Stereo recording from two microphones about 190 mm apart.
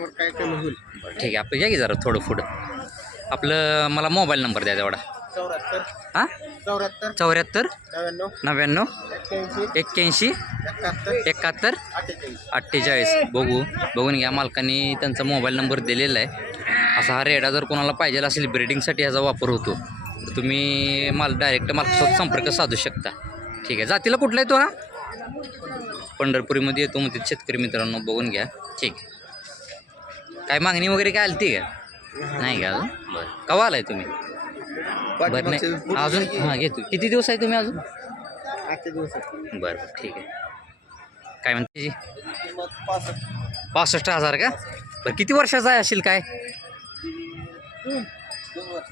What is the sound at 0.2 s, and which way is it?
Speech, 35° left (ahead or behind).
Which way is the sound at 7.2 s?
5° right (ahead or behind).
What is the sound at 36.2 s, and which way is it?
Speech, 15° left (ahead or behind).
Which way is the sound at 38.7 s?
50° left (ahead or behind).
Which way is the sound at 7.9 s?
10° left (ahead or behind).